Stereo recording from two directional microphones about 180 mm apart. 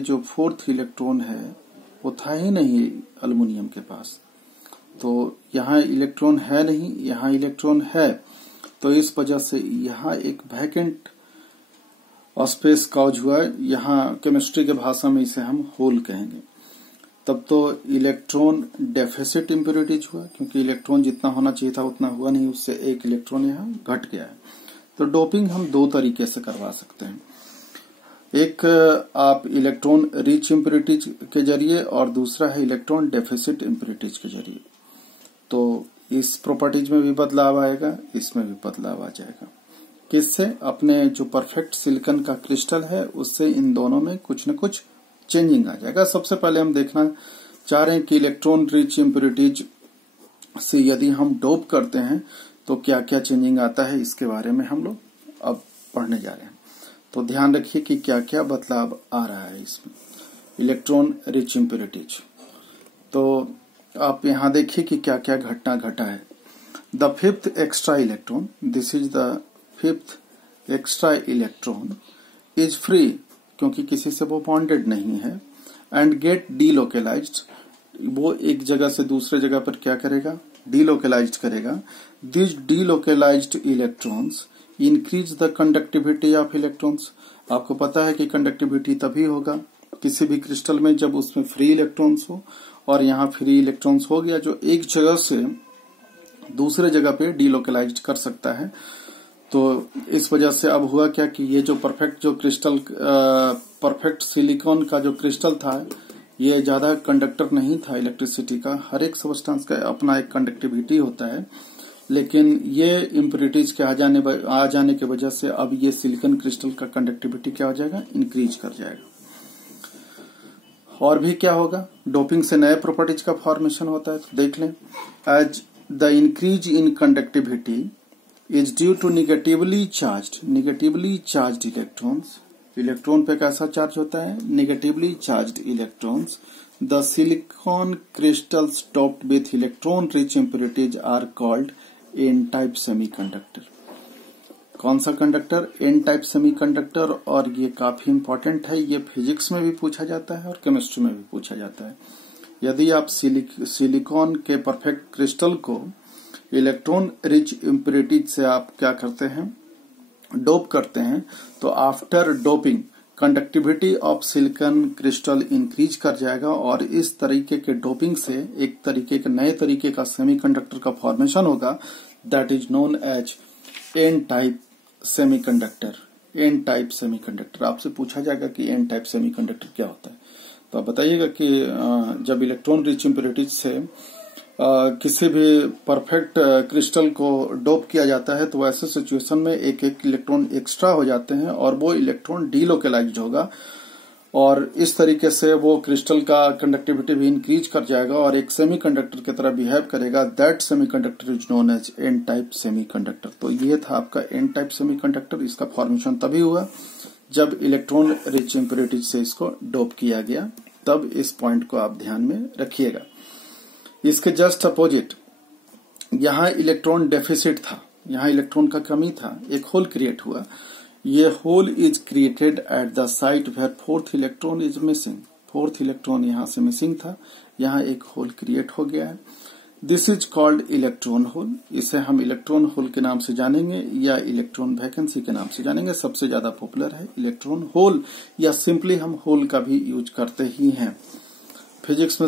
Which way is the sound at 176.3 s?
30° right (ahead or behind).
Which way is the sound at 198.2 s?
30° right (ahead or behind).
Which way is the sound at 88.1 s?
30° right (ahead or behind).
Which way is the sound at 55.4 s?
25° right (ahead or behind).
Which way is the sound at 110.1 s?
25° right (ahead or behind).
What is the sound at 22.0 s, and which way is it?
Speech, 35° right (ahead or behind).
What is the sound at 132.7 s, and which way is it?
Speech, 15° right (ahead or behind).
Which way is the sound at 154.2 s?
30° right (ahead or behind).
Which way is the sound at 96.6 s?
30° right (ahead or behind).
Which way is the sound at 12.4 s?
30° right (ahead or behind).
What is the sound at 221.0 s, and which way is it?
Speech, 35° right (ahead or behind).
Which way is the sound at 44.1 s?
25° right (ahead or behind).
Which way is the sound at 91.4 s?
40° right (ahead or behind).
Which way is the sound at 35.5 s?
30° right (ahead or behind).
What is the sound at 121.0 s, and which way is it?
Speech, 30° right (ahead or behind).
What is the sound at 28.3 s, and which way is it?
Speech, 25° right (ahead or behind).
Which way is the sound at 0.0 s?
30° right (ahead or behind).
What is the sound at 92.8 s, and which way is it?
Speech, 25° right (ahead or behind).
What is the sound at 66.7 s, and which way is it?
Speech, 20° right (ahead or behind).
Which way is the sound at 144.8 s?
35° right (ahead or behind).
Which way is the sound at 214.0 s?
25° right (ahead or behind).